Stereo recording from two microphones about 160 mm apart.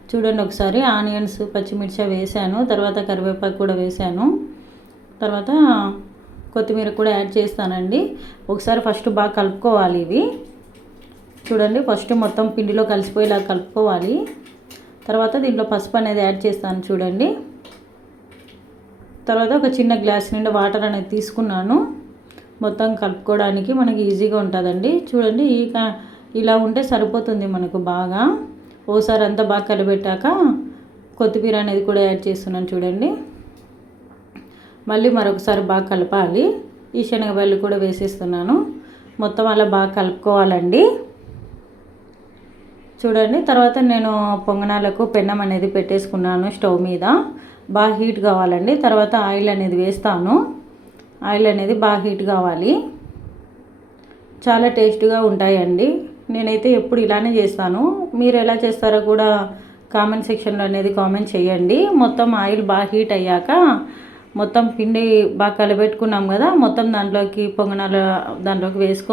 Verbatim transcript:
చూడండి ఒకసారి ఆనియన్స్ పచ్చిమిర్చి వేసాను, తర్వాత కరివేపాకు కూడా వేసాను, తర్వాత కొత్తిమీర కూడా యాడ్ చేస్తానండి. ఒకసారి ఫస్ట్ బాగా కలుపుకోవాలి. ఇవి చూడండి ఫస్ట్ మొత్తం పిండిలో కలిసిపోయేలా కలుపుకోవాలి. తర్వాత దీంట్లో పసుపు అనేది యాడ్ చేస్తాను చూడండి. తర్వాత ఒక చిన్న గ్లాస్ నిండా వాటర్ అనేది తీసుకున్నాను మొత్తం కలుపుకోవడానికి, మనకి ఈజీగా ఉంటుందండి. చూడండి ఇక ఇలా ఉంటే సరిపోతుంది మనకు. బాగా ఓసారి అంతా బాగా కలిపెట్టాక కొత్తిమీర అనేది కూడా యాడ్ చేస్తున్నాను చూడండి. మళ్ళీ మరొకసారి బాగా కలపాలి. ఈ శనగపల్లి కూడా వేసేస్తున్నాను, మొత్తం అలా బాగా కలుపుకోవాలండి. చూడండి తర్వాత నేను పొంగనాలకు పెన్నం అనేది పెట్టేసుకున్నాను స్టవ్ మీద. బాగా హీట్ కావాలండి. తర్వాత ఆయిల్ అనేది వేస్తాను. ఆయిల్ అనేది బాగా హీట్ కావాలి. చాలా టేస్ట్గా ఉంటాయండి. నేనైతే ఎప్పుడు ఇలానే చేస్తాను. మీరు ఎలా చేస్తారో కూడా కామెంట్ సెక్షన్లో అనేది కామెంట్ చేయండి. మొత్తం ఆయిల్ బాగా హీట్ అయ్యాక మొత్తం పిండి బాగా కలబెట్టుకున్నాం కదా, మొత్తం దాంట్లోకి పొంగనాల దాంట్లోకి వేసుకో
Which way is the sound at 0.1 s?
20° right (ahead or behind).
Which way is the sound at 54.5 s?
20° right (ahead or behind).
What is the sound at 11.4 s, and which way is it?
Speech, 15° right (ahead or behind).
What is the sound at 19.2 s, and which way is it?
Speech, 20° right (ahead or behind).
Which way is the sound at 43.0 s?
20° right (ahead or behind).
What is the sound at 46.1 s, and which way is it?
Speech, 10° right (ahead or behind).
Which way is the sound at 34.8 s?
20° right (ahead or behind).